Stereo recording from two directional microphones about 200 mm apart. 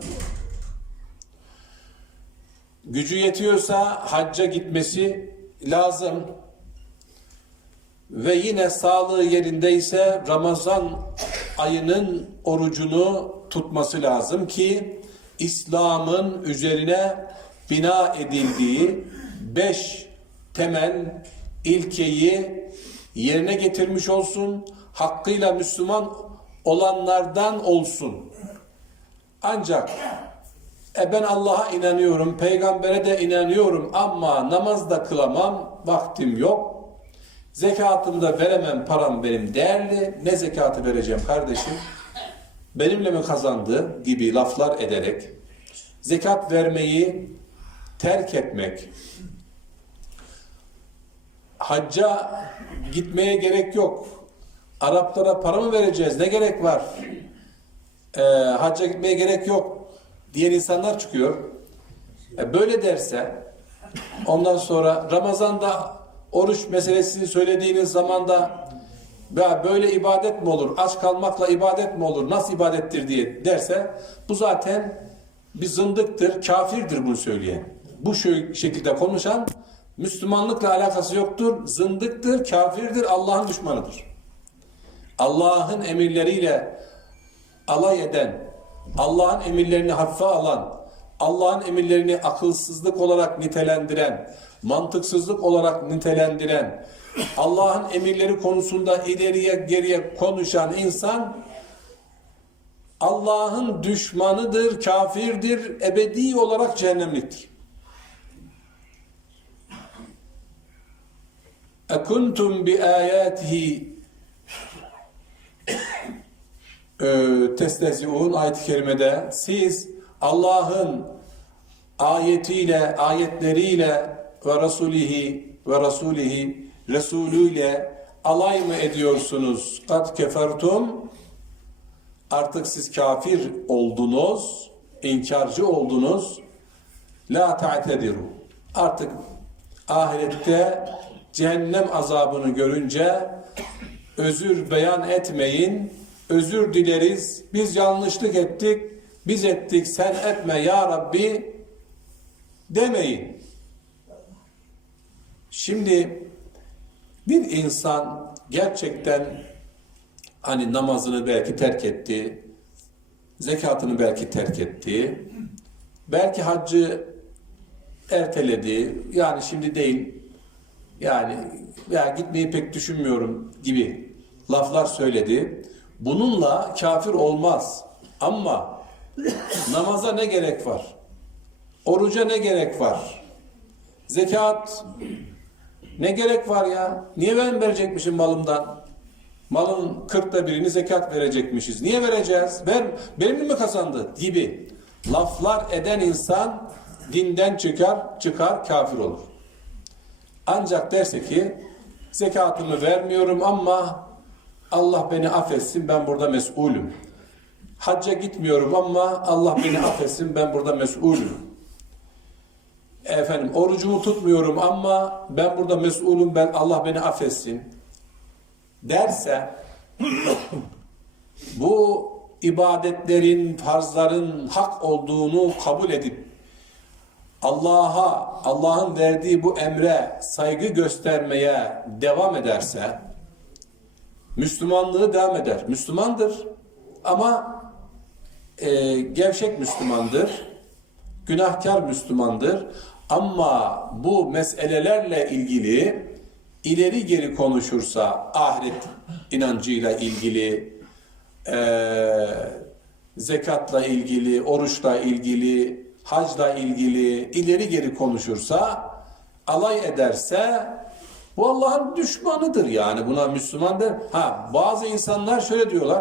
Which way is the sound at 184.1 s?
25° left (ahead or behind).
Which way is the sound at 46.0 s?
25° left (ahead or behind).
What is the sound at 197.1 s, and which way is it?
A man's voice, 25° left (ahead or behind).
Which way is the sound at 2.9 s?
25° left (ahead or behind).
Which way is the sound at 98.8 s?
30° left (ahead or behind).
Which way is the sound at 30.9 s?
25° left (ahead or behind).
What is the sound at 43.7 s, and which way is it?
Speech, 25° left (ahead or behind).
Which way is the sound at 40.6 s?
25° left (ahead or behind).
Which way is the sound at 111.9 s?
25° left (ahead or behind).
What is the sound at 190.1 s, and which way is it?
A man's voice, 25° left (ahead or behind).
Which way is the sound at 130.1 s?
30° left (ahead or behind).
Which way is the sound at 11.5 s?
25° left (ahead or behind).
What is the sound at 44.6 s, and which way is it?
Speech, 25° left (ahead or behind).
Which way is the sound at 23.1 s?
25° left (ahead or behind).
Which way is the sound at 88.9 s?
30° left (ahead or behind).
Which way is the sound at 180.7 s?
30° left (ahead or behind).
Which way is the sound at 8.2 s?
25° left (ahead or behind).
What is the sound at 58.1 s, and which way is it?
Speech, 25° left (ahead or behind).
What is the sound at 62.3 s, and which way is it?
Speech, 30° left (ahead or behind).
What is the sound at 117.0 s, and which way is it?
A man's voice, 25° left (ahead or behind).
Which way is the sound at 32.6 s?
25° left (ahead or behind).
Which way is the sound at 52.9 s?
25° left (ahead or behind).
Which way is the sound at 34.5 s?
25° left (ahead or behind).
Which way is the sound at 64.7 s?
25° left (ahead or behind).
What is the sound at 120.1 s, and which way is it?
A man's voice, 25° left (ahead or behind).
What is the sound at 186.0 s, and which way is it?
A man's voice, 30° left (ahead or behind).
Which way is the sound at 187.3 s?
30° left (ahead or behind).